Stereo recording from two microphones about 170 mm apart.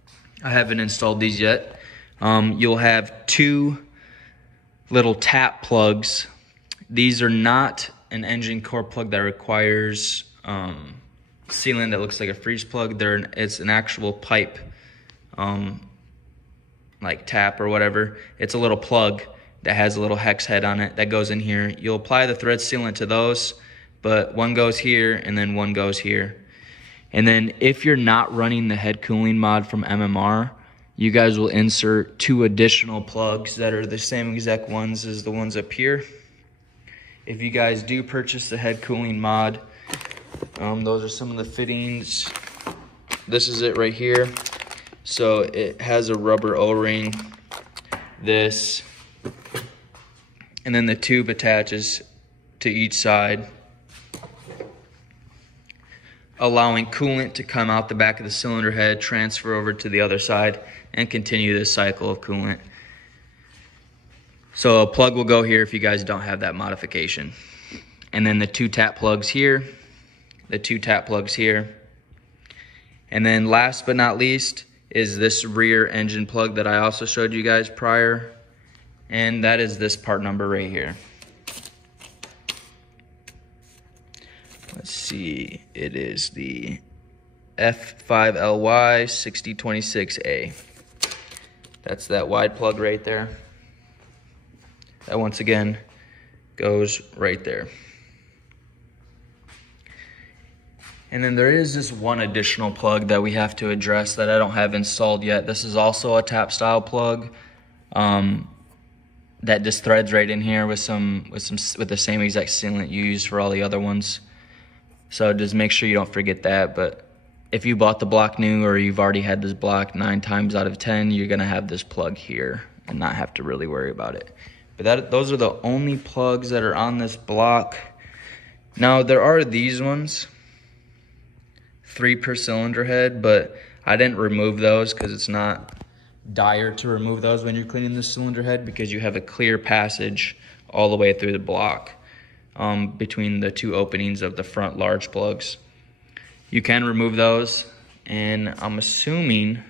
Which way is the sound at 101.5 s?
25° left (ahead or behind).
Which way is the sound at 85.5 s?
Centre (ahead or behind).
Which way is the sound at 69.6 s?
5° right (ahead or behind).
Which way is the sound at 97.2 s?
5° right (ahead or behind).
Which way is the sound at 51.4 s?
30° left (ahead or behind).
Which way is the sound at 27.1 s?
5° left (ahead or behind).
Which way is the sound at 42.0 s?
5° right (ahead or behind).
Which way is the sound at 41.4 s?
20° right (ahead or behind).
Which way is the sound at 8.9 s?
20° left (ahead or behind).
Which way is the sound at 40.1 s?
5° right (ahead or behind).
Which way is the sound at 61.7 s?
10° right (ahead or behind).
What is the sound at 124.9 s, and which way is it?
Speech, 5° left (ahead or behind).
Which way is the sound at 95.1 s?
10° right (ahead or behind).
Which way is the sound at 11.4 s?
10° left (ahead or behind).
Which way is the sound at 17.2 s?
Centre (ahead or behind).